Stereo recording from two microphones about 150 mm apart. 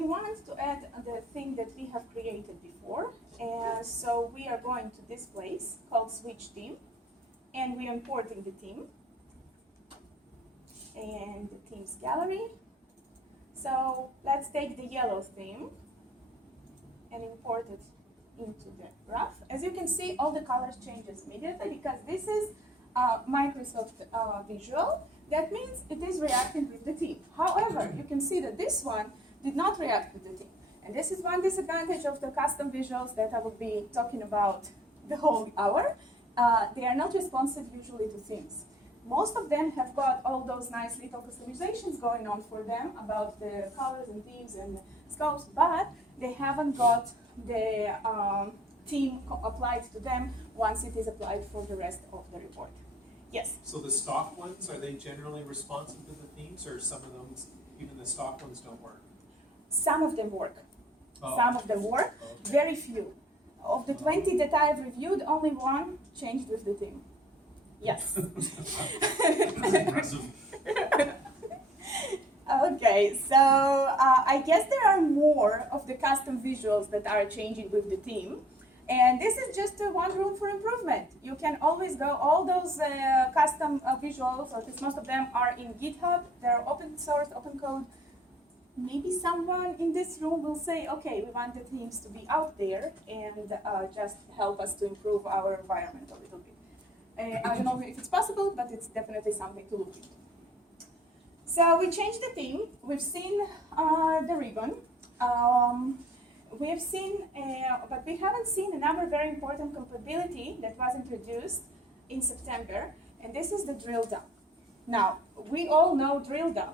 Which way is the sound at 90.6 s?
20° right (ahead or behind).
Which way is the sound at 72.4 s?
30° right (ahead or behind).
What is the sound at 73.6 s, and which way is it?
A woman's voice, 25° right (ahead or behind).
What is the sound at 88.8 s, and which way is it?
A woman's voice, 25° right (ahead or behind).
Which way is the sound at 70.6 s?
5° right (ahead or behind).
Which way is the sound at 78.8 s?
15° right (ahead or behind).